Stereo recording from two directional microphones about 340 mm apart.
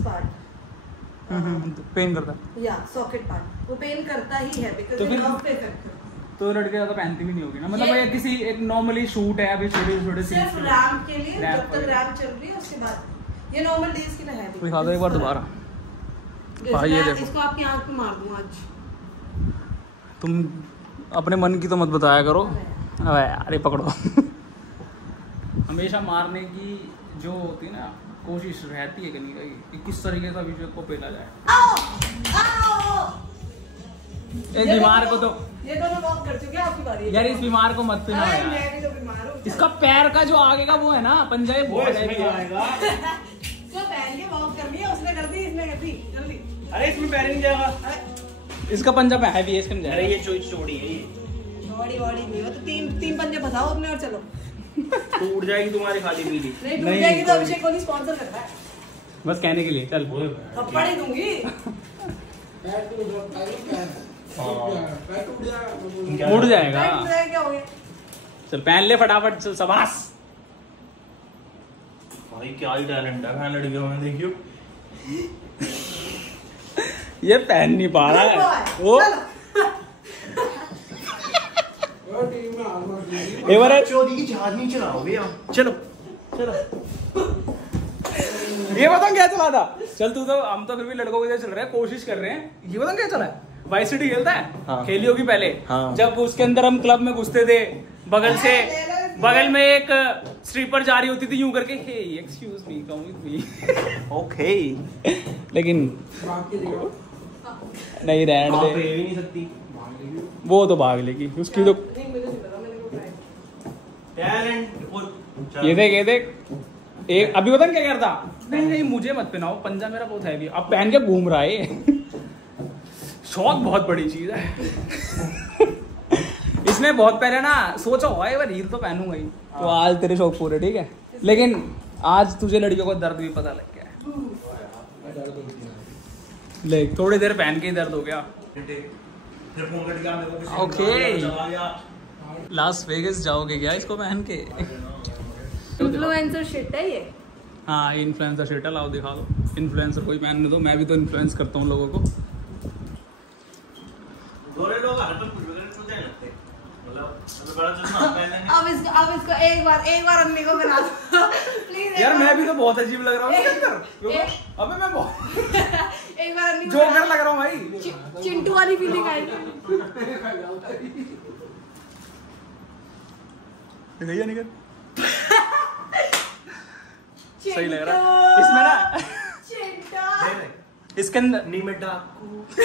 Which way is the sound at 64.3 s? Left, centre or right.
Centre.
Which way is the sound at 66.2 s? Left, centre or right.
Centre.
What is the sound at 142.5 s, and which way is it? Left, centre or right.
A man's voice, centre.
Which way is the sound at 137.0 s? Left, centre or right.
Centre.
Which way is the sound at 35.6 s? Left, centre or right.
Centre.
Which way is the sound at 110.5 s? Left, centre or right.
Centre.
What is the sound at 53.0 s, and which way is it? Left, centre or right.
A man's voice, centre.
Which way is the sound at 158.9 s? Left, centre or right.
Centre.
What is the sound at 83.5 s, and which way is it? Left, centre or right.
Speech, right.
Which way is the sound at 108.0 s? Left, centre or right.
Centre.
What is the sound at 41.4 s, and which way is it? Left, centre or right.
Speech, centre.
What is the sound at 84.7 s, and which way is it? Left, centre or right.
A man's voice, centre.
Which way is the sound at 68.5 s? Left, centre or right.
Centre.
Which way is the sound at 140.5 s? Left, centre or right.
Centre.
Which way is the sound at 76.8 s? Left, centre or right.
Centre.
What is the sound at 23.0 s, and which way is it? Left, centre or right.
Speech, centre.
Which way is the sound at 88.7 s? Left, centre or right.
Centre.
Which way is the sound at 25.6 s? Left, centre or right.
Left.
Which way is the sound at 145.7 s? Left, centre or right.
Centre.